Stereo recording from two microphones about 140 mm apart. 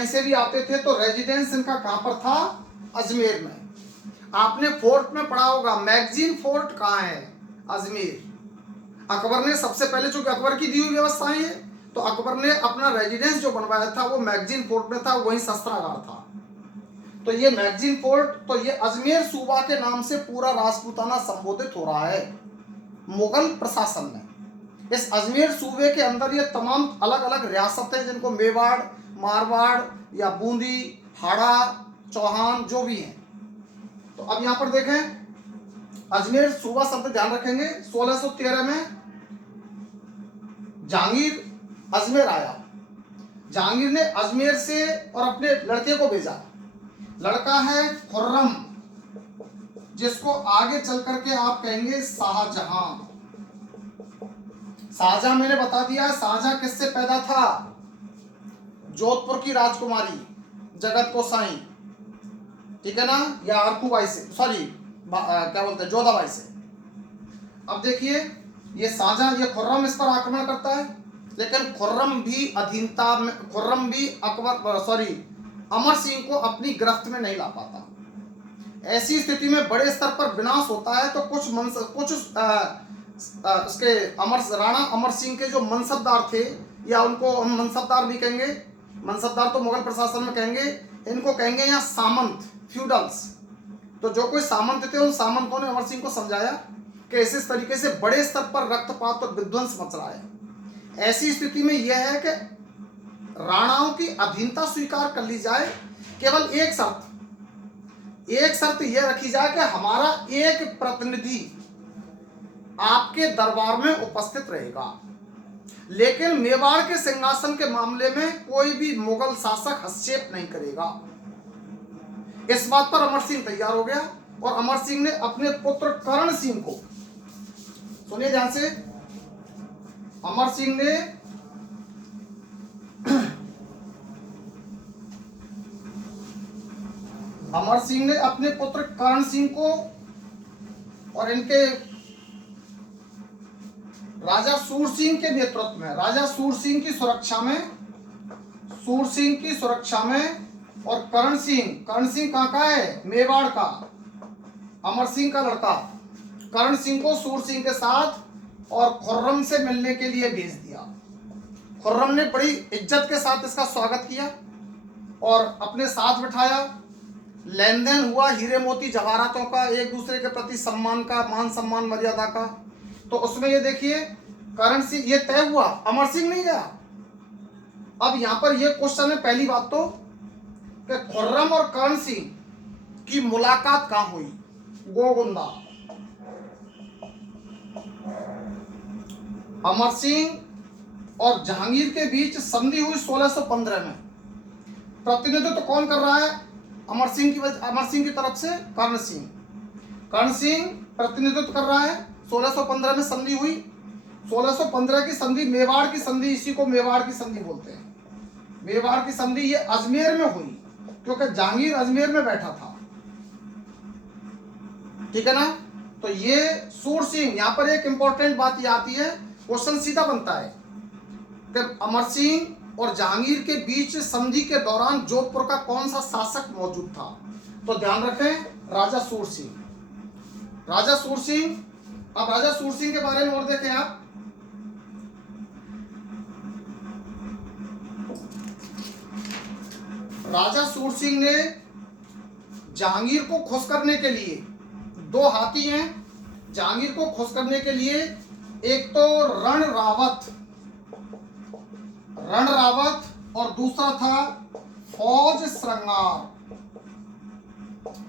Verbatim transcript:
ऐसे भी आते थे तो रेजिडेंस इनका कहाँ पर था, अजमेर में। आपने फोर्ट में पढ़ा होगा, मैगजीन फोर्ट कहाँ है, अजमेर। अकबर ने सबसे पहले, चूंकि अकबर की दी हुई व्यवस्थाएं है, तो अकबर ने अपना रेजिडेंस जो बनवाया था वो मैगजीन फोर्ट में था, वहीं शस्त्रागार था। तो ये मैगजीन फोर्ट, तो ये अजमेर सूबा के नाम से पूरा राजपूताना संबोधित हो रहा है मुगल प्रशासन में। इस अजमेर सूबे के अंदर ये तमाम अलग अलग रियासतें, जिनको मेवाड़, मारवाड़ या बूंदी, हाड़ा, चौहान जो भी हैं। तो अब यहाँ पर देखें, अजमेर सूबा शब्द ध्यान रखेंगे। सोलह सौ तेरह में जहांगीर अजमेर आया। जहांगीर ने अजमेर से और अपने लड़के को भेजा। लड़का है खुर्रम, जिसको आगे चल करके आप कहेंगे शाहजहां। शाहजहां मैंने बता दिया, शाहजहां किससे पैदा था, जोधपुर की राजकुमारी जगत को साई, ठीक है ना, या अरखूबाई से, सॉरी क्या बोलते हैं, जोधाबाई से। अब देखिए, ये शाहजहां, ये खुर्रम इस पर आक्रमण करता है, लेकिन खुर्रम भी अधीनता में, खुर्रम भी अकबर सॉरी अमर सिंह को अपनी गिरफ्त में नहीं ला पाता। ऐसी स्थिति में बड़े स्तर पर विनाश होता है, तो कुछ मंस कुछ आ, आ, उसके अमर राणा अमर सिंह के जो मनसबदार थे, या उनको हम मनसबदार भी कहेंगे, मनसबदार तो मुगल प्रशासन में कहेंगे, इनको कहेंगे यहाँ सामंत, फ्यूडल्स। तो जो कोई सामंत थे, उन सामंतों ने अमर सिंह को समझाया कि इस तरीके से बड़े स्तर पर रक्तपात और विध्वंस मच रहा है। ऐसी स्थिति में यह है कि राणाओं की अधीनता स्वीकार कर ली जाए, केवल एक शर्त एक शर्त यह रखी जाए कि हमारा एक प्रतिनिधि आपके दरबार में उपस्थित रहेगा। लेकिन मेवाड़ के सिंहासन के मामले में कोई भी मुगल शासक हस्तक्षेप नहीं करेगा। इस बात पर अमर सिंह तैयार हो गया, और अमर सिंह ने अपने पुत्र करण सिंह को, सुनिए ध्यान से, अमर सिंह ने अमर सिंह ने अपने पुत्र करण सिंह को और इनके राजा सूर सिंह के नेतृत्व में, राजा सूर सिंह की सुरक्षा में सूर सिंह की सुरक्षा में और करण सिंह करण सिंह कहाँ का है, मेवाड़ का, अमर सिंह का लड़का, करण सिंह को सूर सिंह के साथ और खुर्रम से मिलने के लिए भेज दिया। खुर्रम ने बड़ी इज्जत के साथ इसका स्वागत किया और अपने साथ बिठाया। लेन देन हुआ हीरे मोती जवाहरातों का, एक दूसरे के प्रति सम्मान का, मान सम्मान मर्यादा का। तो उसमें ये देखिए, करण सिंह, ये तय हुआ, अमर सिंह नहीं गया। अब यहां पर ये क्वेश्चन है, पहली बात तो कि खुर्रम और करण सिंह की मुलाकात कहां हुई, गोगुंदा। अमर सिंह और जहांगीर के बीच संधि हुई सोलह सौ पंद्रह में। प्रतिनिधित्व तो कौन कर रहा है, अमर सिंह की अमर सिंह की तरफ से कर्ण सिंह कर्ण सिंह प्रतिनिधित्व कर रहा है। सोलह सौ पंद्रह में संधि हुई। सोलह सौ पंद्रह की संधि मेवाड़ की संधि, इसी को मेवाड़ की संधि बोलते हैं। मेवाड़ की संधि ये अजमेर में हुई, क्योंकि जहांगीर अजमेर में बैठा था, ठीक है ना। तो ये सूर सिंह, यहां पर एक इंपॉर्टेंट बात ये आती है, क्वेश्चन सीधा बनता है कि अमर सिंह और जहांगीर के बीच संधि के दौरान जोधपुर का कौन सा शासक मौजूद था। तो ध्यान रखें, राजा सूर सिंह राजा सूर सिंह अब राजा सूर सिंह के बारे में और देखें आप। राजा सूर सिंह ने जहांगीर को खुश करने के लिए, दो हाथी हैं, जहांगीर को खुश करने के लिए, एक तो रण रावत रण रावत और दूसरा था फौज श्रृंगार।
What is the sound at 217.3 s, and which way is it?
Speech, 10° left (ahead or behind).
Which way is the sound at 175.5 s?
25° left (ahead or behind).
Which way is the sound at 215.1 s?
25° left (ahead or behind).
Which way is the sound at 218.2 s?
25° left (ahead or behind).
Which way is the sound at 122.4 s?
10° left (ahead or behind).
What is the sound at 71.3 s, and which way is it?
Speech, 30° left (ahead or behind).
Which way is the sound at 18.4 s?
20° left (ahead or behind).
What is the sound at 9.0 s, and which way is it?
A man's voice, 10° left (ahead or behind).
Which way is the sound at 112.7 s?
15° left (ahead or behind).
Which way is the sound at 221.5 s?
20° left (ahead or behind).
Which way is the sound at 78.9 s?
30° left (ahead or behind).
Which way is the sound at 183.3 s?
20° left (ahead or behind).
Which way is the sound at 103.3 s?
20° left (ahead or behind).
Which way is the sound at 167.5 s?
20° left (ahead or behind).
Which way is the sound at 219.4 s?
15° left (ahead or behind).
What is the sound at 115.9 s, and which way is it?
A man's voice, 15° left (ahead or behind).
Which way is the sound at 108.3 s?
20° left (ahead or behind).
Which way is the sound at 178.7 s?
15° left (ahead or behind).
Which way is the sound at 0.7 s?
15° left (ahead or behind).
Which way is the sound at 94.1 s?
25° left (ahead or behind).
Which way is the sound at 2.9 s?
20° left (ahead or behind).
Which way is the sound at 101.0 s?
20° left (ahead or behind).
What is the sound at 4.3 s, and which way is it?
A man's voice, 15° left (ahead or behind).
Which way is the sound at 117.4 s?
15° left (ahead or behind).